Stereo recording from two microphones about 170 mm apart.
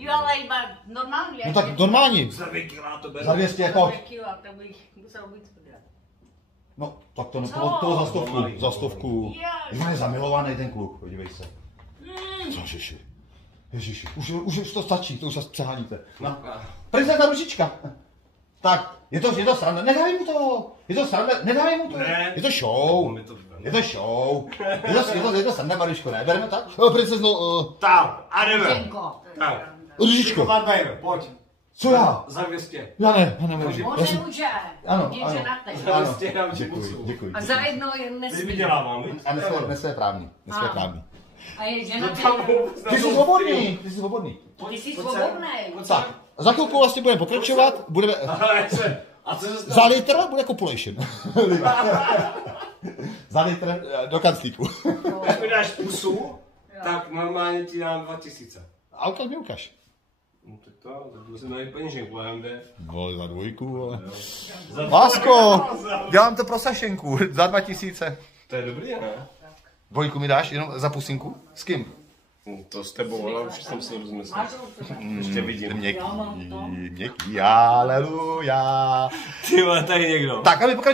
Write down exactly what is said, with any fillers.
Jo, ale iba normálně. No tak normální. Za dvě kila to bere. Za dvě stě, pojď. Za dvě kila, to bych musel být tvrdé. No, tak to, to, to za stovku, za stovku. Už je zamilovaný ten kluk, podívej se. Mm. Co Ježiši, Ježiši, už, už, už to stačí, to už se přeháníte. No. Pryč ta ručička. Tak, je to, je to sranda, nedávej mu to, je to sranda, nedávej mu to, ne. Je to show, je to show, je to, je to, je to sranda, Mariško, ne, bereme tak? Jo, princezno, uh... tam, a jdeme, tak, ručičko, pojď. Co já? Za dvě stě. Já ne, já nemůžu. Může, může. Ano, ano. Za dvě stě dám ti děkuji, děkuji. A za jedno jen nesmí. Ty vydělávám, víc? A nesmí, nesmí právní, nesmí právní. A je žena ty jsi svobodný, ty jsi svobodný. Ty jsi svobodný. Tak, za chvilku vlastně budeme pokračovat, budeme... Za litr bude copulation. Za litr do kanclíku. Když mi dáš pusu, tak normálně ti dám dva tisíce. A ukaž mi ukaž. No tak to, tak musím najít peněženku, ale jde. No, za dvojku, ale... Lásko, dělám to pro Sašenku, za dva tisíce. To je dobrý, ne? Dvojku mi dáš jenom za pusinku? S kým? No, to s tebou, ale už jsem si rozmyslel. Ještě vidím. Měkký, měkký, aleluja. Ty vole, tady někdo. Tak, aby pokračovali.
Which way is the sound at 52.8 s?
40° left (ahead or behind).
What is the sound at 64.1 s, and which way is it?
A man's voice, 30° left (ahead or behind).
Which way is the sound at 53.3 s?
40° left (ahead or behind).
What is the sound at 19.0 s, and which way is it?
Speech, 45° left (ahead or behind).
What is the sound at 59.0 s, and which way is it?
Speech, 40° left (ahead or behind).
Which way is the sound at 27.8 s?
Centre (ahead or behind).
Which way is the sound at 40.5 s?
45° left (ahead or behind).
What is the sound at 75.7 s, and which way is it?
Speech, centre (ahead or behind).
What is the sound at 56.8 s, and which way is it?
Speech, 15° right (ahead or behind).